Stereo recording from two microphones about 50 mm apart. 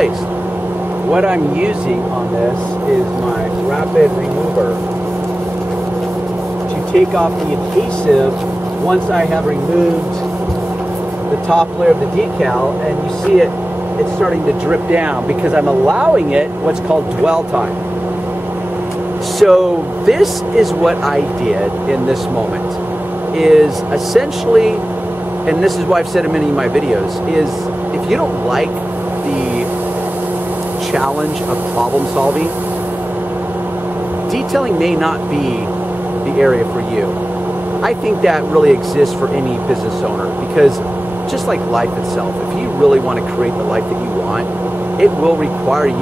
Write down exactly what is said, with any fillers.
What I'm using on this is my rapid remover to take off the adhesive once I have removed the top layer of the decal, and you see it, it's starting to drip down because I'm allowing it what's called dwell time. So this is what I did in this moment, is essentially, and this is why I've said in many of my videos, is if you don't like the challenge of problem solving, detailing may not be the area for you. I think that really exists for any business owner, because just like life itself, if you really want to create the life that you want, it will require you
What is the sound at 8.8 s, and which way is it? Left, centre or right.
Speech, centre.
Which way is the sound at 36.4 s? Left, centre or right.
Centre.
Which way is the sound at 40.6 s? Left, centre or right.
Centre.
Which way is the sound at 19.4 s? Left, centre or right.
Centre.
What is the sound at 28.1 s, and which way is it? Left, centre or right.
Speech, centre.